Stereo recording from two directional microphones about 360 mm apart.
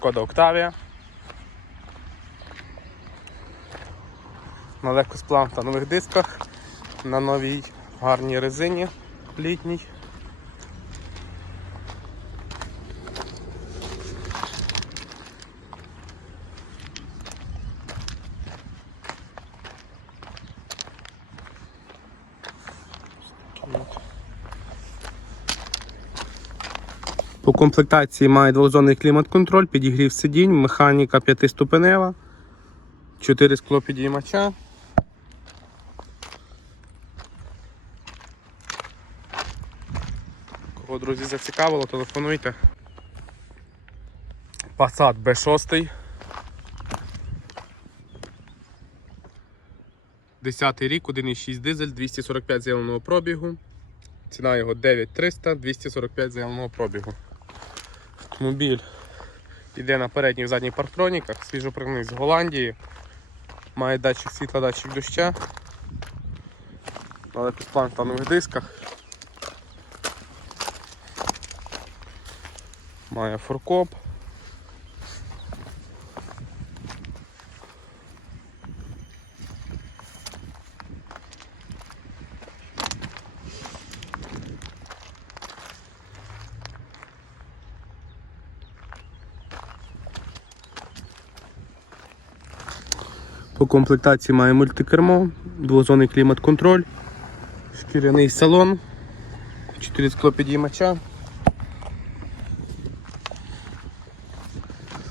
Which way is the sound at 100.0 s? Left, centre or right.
Centre.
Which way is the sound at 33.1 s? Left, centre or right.
Centre.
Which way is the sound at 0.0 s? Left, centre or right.
Centre.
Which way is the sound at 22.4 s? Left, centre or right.
Centre.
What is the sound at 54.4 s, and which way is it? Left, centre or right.
Speech, right.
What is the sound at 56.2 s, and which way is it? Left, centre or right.
Speech, centre.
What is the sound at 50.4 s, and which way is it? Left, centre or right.
Speech, centre.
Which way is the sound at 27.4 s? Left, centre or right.
Centre.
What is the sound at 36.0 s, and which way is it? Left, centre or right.
Walk, centre.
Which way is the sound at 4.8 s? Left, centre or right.
Centre.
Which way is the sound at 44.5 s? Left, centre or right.
Centre.